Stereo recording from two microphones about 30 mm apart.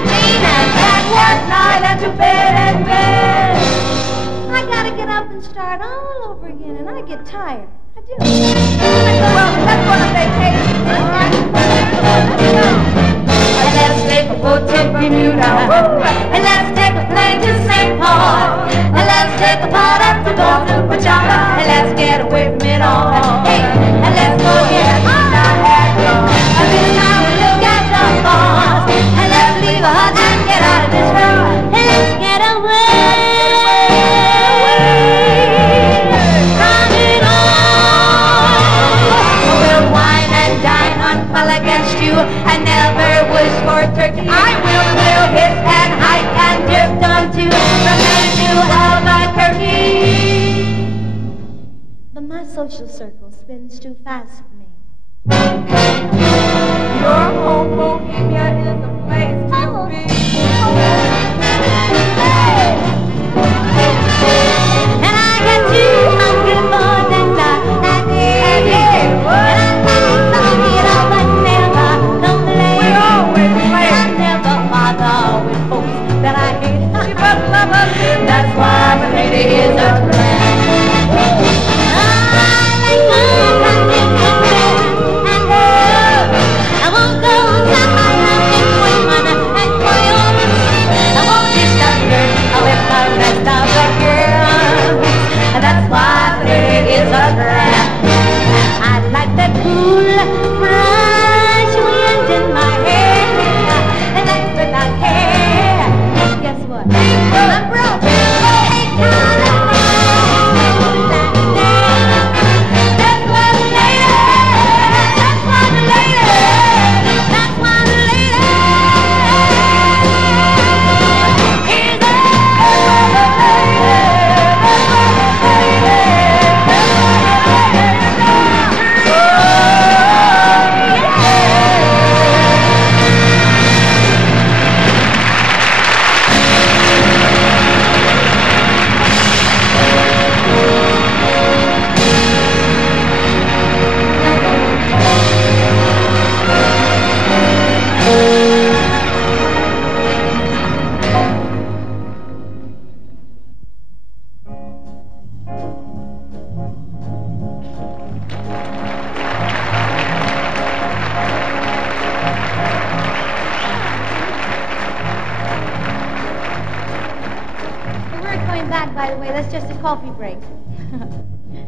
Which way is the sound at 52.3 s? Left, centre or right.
Left.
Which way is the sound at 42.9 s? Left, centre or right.
Left.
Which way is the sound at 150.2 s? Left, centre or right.
Left.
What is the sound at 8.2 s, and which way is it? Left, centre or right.
Music, left.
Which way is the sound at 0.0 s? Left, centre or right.
Left.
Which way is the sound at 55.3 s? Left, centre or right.
Left.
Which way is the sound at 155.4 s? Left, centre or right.
Left.